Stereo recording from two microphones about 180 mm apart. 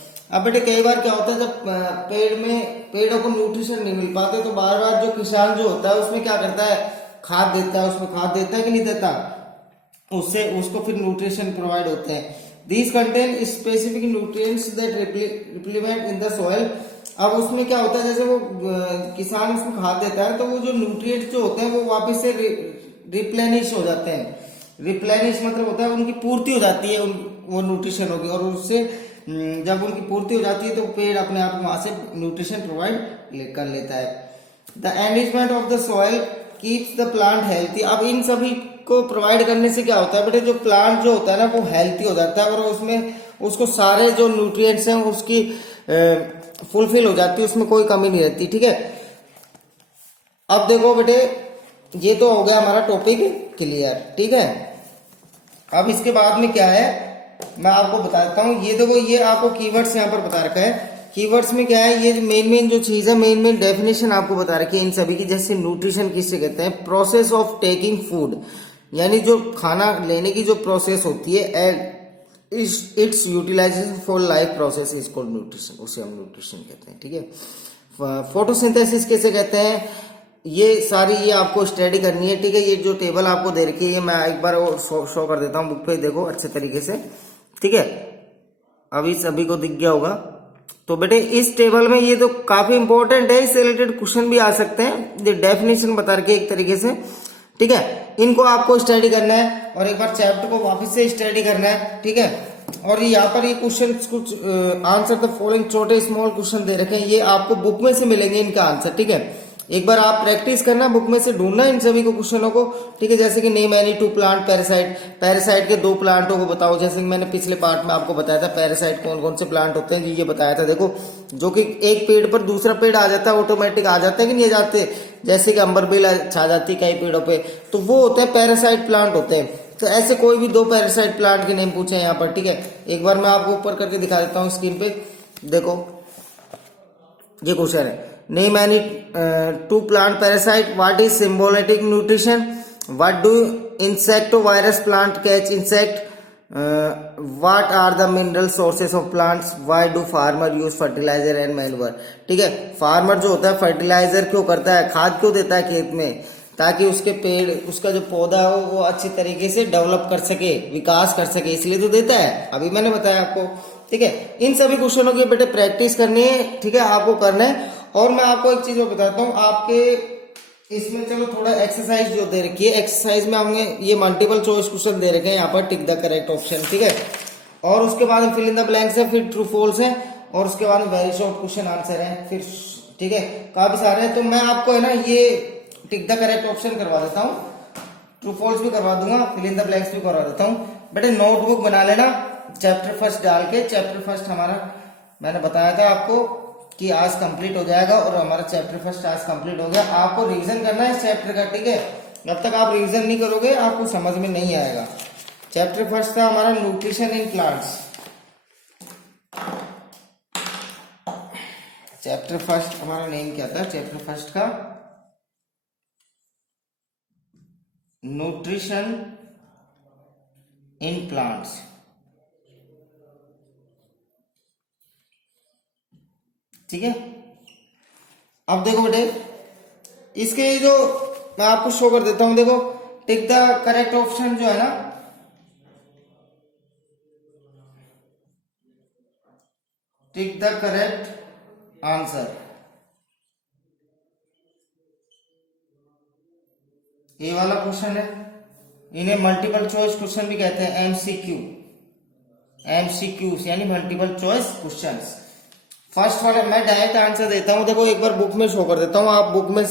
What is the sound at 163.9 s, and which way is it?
A woman's voice, 45° left (ahead or behind).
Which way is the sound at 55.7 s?
50° left (ahead or behind).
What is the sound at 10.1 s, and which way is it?
A man's voice, 40° left (ahead or behind).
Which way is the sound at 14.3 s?
30° left (ahead or behind).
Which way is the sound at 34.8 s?
35° left (ahead or behind).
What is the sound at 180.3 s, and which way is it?
A man's voice, 45° left (ahead or behind).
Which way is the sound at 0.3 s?
40° left (ahead or behind).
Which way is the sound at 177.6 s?
45° left (ahead or behind).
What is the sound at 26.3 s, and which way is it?
A woman's voice, 45° left (ahead or behind).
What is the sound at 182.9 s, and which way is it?
A man's voice, 45° left (ahead or behind).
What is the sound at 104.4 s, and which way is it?
Speech, 30° left (ahead or behind).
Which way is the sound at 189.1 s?
60° left (ahead or behind).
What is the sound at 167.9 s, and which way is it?
A man's voice, 40° left (ahead or behind).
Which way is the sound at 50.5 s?
30° left (ahead or behind).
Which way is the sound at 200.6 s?
60° left (ahead or behind).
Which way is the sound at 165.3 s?
25° left (ahead or behind).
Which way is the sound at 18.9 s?
35° left (ahead or behind).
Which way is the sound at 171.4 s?
50° left (ahead or behind).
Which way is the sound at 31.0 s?
40° left (ahead or behind).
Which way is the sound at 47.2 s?
25° left (ahead or behind).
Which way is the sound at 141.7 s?
15° left (ahead or behind).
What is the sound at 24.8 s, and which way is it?
A man's voice, 50° left (ahead or behind).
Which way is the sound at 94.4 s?
10° left (ahead or behind).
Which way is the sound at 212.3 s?
45° left (ahead or behind).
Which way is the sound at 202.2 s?
50° left (ahead or behind).